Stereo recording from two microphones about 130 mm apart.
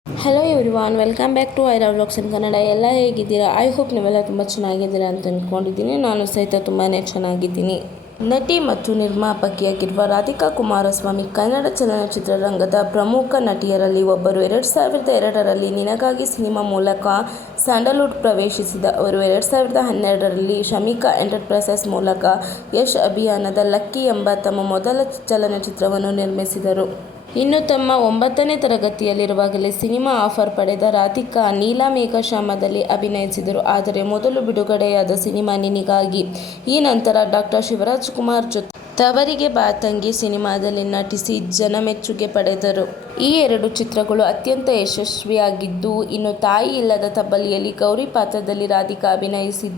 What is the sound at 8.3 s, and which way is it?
A woman's voice, 35° left (ahead or behind).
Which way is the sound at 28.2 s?
40° left (ahead or behind).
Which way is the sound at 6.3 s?
45° left (ahead or behind).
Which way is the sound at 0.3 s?
30° left (ahead or behind).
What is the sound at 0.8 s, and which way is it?
A woman's voice, 50° left (ahead or behind).